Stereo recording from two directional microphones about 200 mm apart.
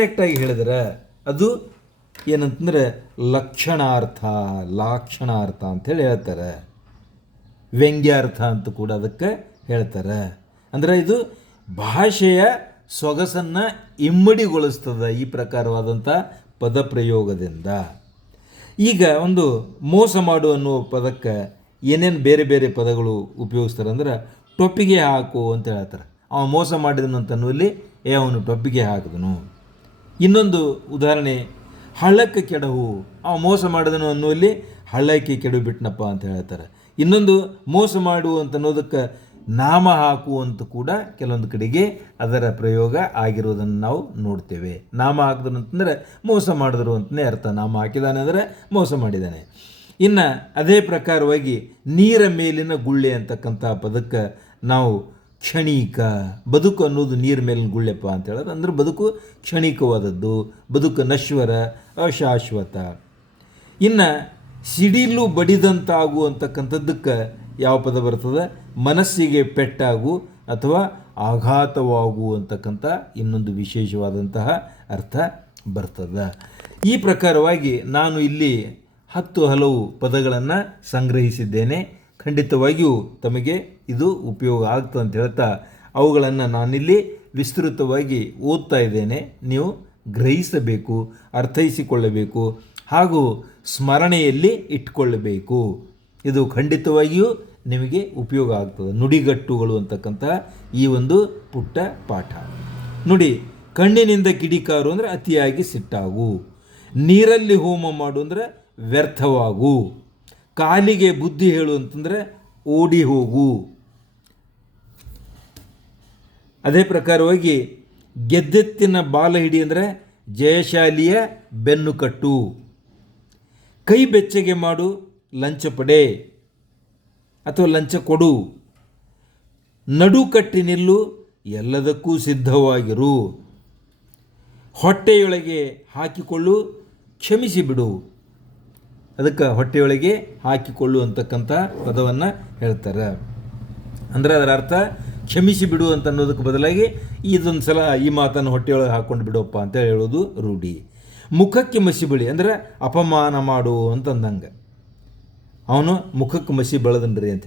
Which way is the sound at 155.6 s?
25° left (ahead or behind).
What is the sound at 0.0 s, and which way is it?
Speech, 10° left (ahead or behind).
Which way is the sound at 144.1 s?
20° left (ahead or behind).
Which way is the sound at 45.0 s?
10° left (ahead or behind).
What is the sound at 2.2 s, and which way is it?
Speech, 25° left (ahead or behind).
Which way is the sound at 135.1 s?
25° left (ahead or behind).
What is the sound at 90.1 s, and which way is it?
Speech, 15° left (ahead or behind).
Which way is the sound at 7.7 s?
20° left (ahead or behind).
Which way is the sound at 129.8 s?
25° left (ahead or behind).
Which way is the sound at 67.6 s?
20° left (ahead or behind).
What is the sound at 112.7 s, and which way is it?
Speech, 20° left (ahead or behind).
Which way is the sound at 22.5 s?
25° left (ahead or behind).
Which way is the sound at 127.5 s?
25° left (ahead or behind).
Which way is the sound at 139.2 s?
20° left (ahead or behind).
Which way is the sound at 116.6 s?
20° left (ahead or behind).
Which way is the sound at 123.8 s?
25° left (ahead or behind).